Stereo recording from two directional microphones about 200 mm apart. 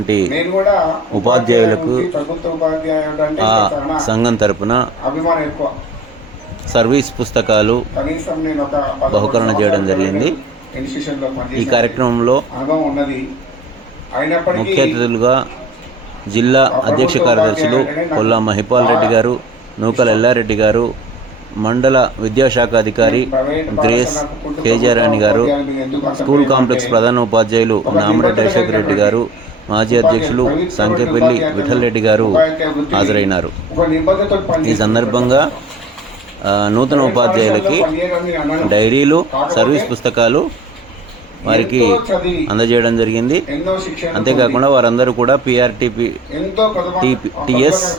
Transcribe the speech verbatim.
ఉపాధ్యాయులకు సంఘం తరపున సర్వీస్ పుస్తకాలు బహుకరణ చేయడం జరిగింది. ఈ కార్యక్రమంలో ముఖ్య అతిథులుగా జిల్లా అధ్యక్ష కార్యదర్శులు కొల్లా మహిపాల్ రెడ్డి గారు, నూకల ఎల్లారెడ్డి గారు, మండల విద్యాశాఖ అధికారి గ్రేస్ కేజారాణి గారు, స్కూల్ కాంప్లెక్స్ ప్రధాన ఉపాధ్యాయులు నామరెడ్డి అశోక్ రెడ్డి గారు, మాజీ అధ్యక్షులు సంకెపల్లి విఠల్ రెడ్డి గారు హాజరైనారు. ఈ సందర్భంగా నూతన ఉపాధ్యాయులకి డైరీలు, సర్వీస్ పుస్తకాలు వారికి అందజేయడం జరిగింది. అంతేకాకుండా వారందరూ కూడా పిఆర్టీపీ టిఎస్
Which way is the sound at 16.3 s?
25° right (ahead or behind).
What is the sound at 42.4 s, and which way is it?
Speech, 25° right (ahead or behind).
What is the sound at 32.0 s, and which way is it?
Speech, 25° right (ahead or behind).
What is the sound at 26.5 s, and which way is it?
A man's voice, 25° right (ahead or behind).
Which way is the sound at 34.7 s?
20° right (ahead or behind).